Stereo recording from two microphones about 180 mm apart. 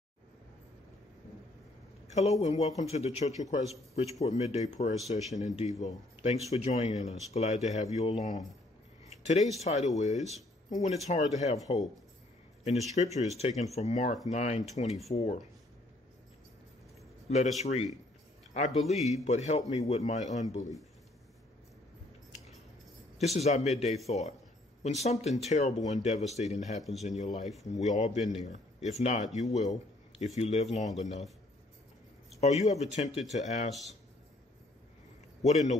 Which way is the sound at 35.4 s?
40° left (ahead or behind).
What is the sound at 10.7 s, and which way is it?
Speech, 40° left (ahead or behind).